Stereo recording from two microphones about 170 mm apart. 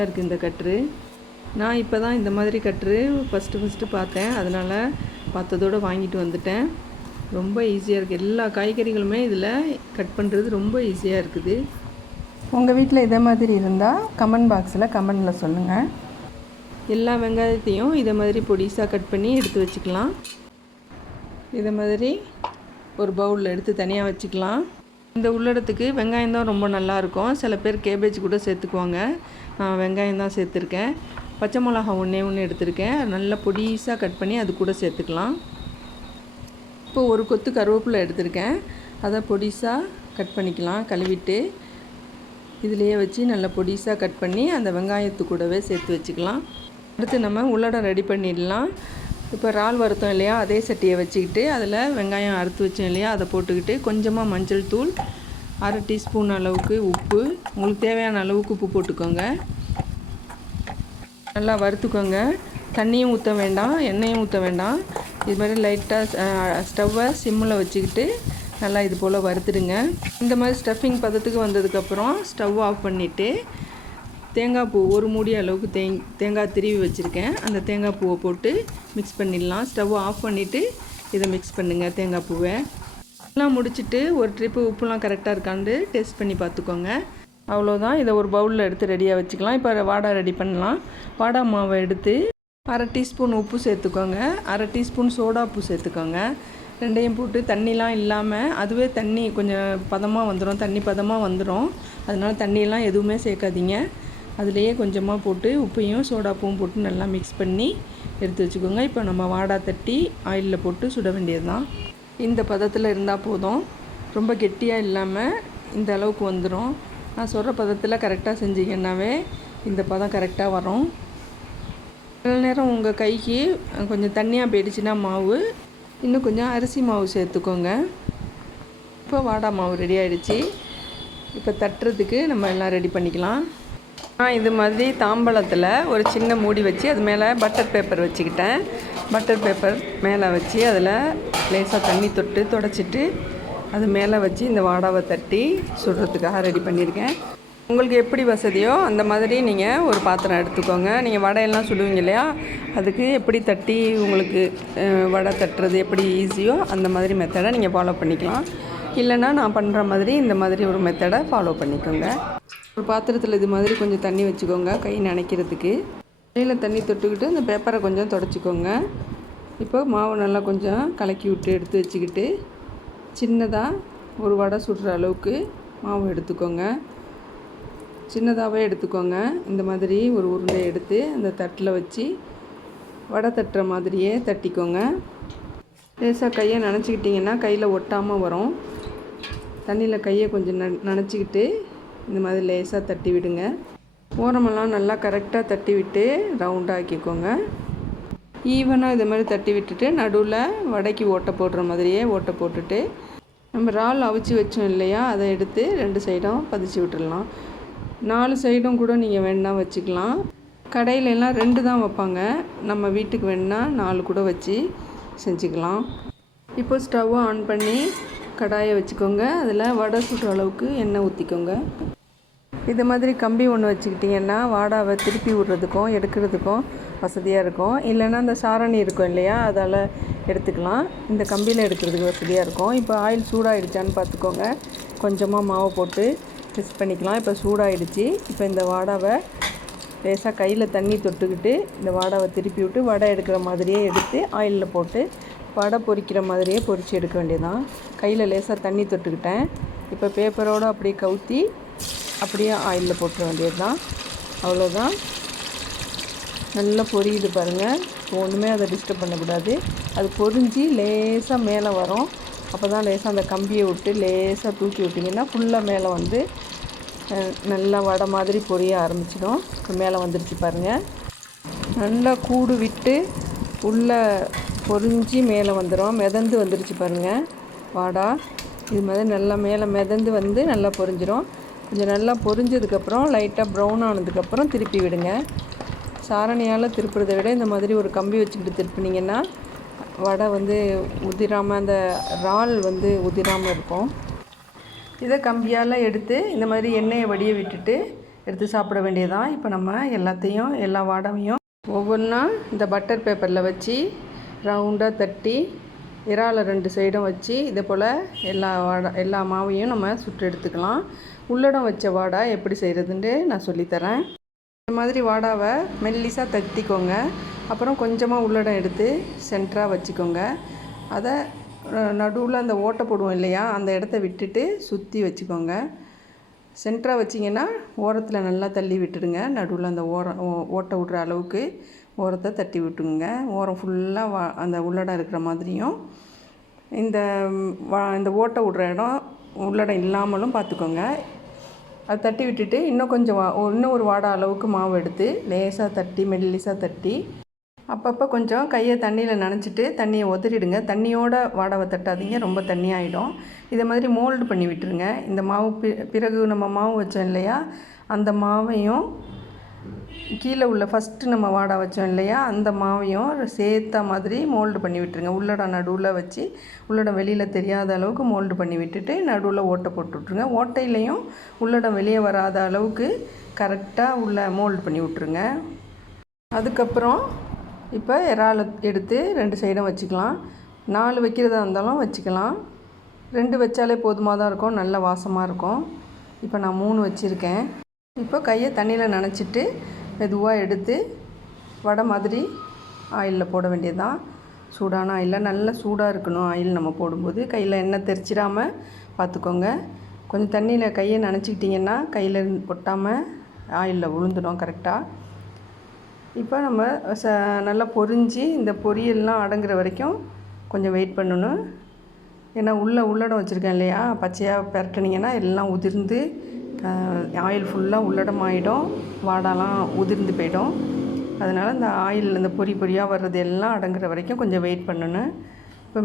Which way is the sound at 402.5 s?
15° left (ahead or behind).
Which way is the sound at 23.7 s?
5° left (ahead or behind).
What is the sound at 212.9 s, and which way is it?
Speech, centre (ahead or behind).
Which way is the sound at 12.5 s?
15° left (ahead or behind).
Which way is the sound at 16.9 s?
Centre (ahead or behind).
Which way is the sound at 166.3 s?
5° left (ahead or behind).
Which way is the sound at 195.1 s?
15° right (ahead or behind).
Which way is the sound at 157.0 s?
Centre (ahead or behind).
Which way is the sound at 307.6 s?
10° left (ahead or behind).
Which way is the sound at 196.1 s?
5° left (ahead or behind).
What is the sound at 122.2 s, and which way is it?
Speech, 5° left (ahead or behind).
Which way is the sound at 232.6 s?
10° left (ahead or behind).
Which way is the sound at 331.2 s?
15° left (ahead or behind).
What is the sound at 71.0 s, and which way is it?
Speech, 5° left (ahead or behind).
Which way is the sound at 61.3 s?
5° left (ahead or behind).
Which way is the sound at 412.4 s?
15° left (ahead or behind).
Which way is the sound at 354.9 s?
10° left (ahead or behind).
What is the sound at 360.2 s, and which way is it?
A woman's voice, 15° left (ahead or behind).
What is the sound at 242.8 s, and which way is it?
Speech, 10° left (ahead or behind).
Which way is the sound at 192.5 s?
5° left (ahead or behind).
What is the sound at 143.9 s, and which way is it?
A woman's voice, 5° right (ahead or behind).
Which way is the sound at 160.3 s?
10° right (ahead or behind).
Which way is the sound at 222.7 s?
15° left (ahead or behind).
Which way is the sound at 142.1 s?
5° right (ahead or behind).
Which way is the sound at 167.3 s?
15° right (ahead or behind).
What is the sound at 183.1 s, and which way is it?
Speech, centre (ahead or behind).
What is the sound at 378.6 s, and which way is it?
A man's voice, 15° left (ahead or behind).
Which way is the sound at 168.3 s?
5° right (ahead or behind).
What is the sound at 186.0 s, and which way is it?
A woman's voice, 10° left (ahead or behind).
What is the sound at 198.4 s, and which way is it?
Speech, centre (ahead or behind).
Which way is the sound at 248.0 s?
10° left (ahead or behind).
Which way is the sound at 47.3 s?
Centre (ahead or behind).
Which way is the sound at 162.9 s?
Centre (ahead or behind).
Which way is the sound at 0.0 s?
5° left (ahead or behind).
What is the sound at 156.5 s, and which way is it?
A woman's voice, 10° right (ahead or behind).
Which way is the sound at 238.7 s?
Centre (ahead or behind).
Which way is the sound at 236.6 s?
5° left (ahead or behind).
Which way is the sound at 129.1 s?
Centre (ahead or behind).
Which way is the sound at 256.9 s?
20° left (ahead or behind).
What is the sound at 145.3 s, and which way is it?
A woman's voice, 45° right (ahead or behind).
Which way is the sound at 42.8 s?
5° left (ahead or behind).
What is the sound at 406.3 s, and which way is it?
Speech, 15° left (ahead or behind).